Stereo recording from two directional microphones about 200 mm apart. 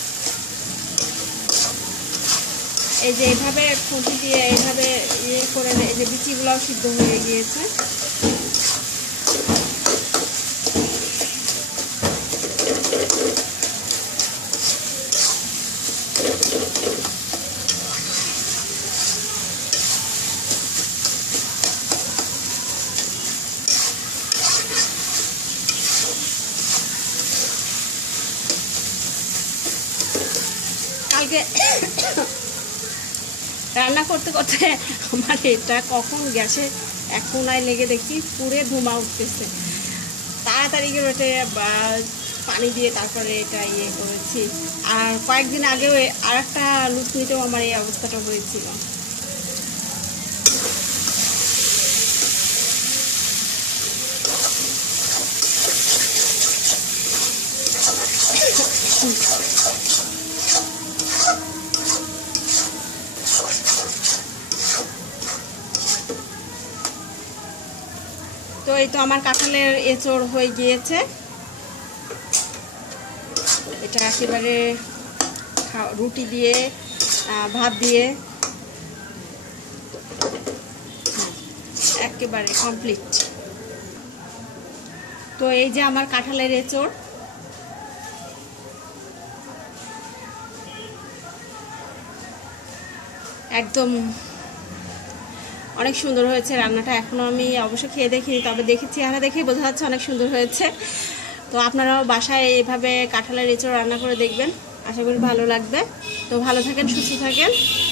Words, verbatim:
এই যে এইভাবে খুঁটি দিয়ে এইভাবে ইয়ে করে এই যে বিচিগুলোও সিদ্ধ হয়ে গিয়েছে। কালকে রান্না করতে করতে আমার এটা কখন গ্যাসে এক কোনায় লেগে দেখি পুরে ধোঁয়া উঠতেছে, তাড়াতাড়ি করে ওটা পানি দিয়ে তারপরে এটা ইয়ে করেছি। আর কয়েকদিন আগেও আর একটা লুচনিতেও আমার এই অবস্থাটা হয়েছিল। তো এই তো আমার কাঁঠালের এঁচড় হয়ে গিয়েছে, এটা একেবারে রুটি দিয়ে ভাত দিয়ে একেবারে কমপ্লিট। তো এই যে আমার কাঁঠালের এঁচড়, একদম অনেক সুন্দর হয়েছে রান্নাটা। এখনও আমি অবশ্য খেয়ে দেখিনি, তবে দেখেছি চেহারা দেখেই বোঝা যাচ্ছে অনেক সুন্দর হয়েছে। তো আপনারাও বাসায় এইভাবে কাঁঠালের এঁচড় রান্না করে দেখবেন, আশা করি ভালো লাগবে। তো ভালো থাকেন, সুস্থ থাকেন।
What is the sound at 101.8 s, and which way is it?
A woman's voice, 40° left (ahead or behind).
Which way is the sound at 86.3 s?
40° left (ahead or behind).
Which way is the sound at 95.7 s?
40° left (ahead or behind).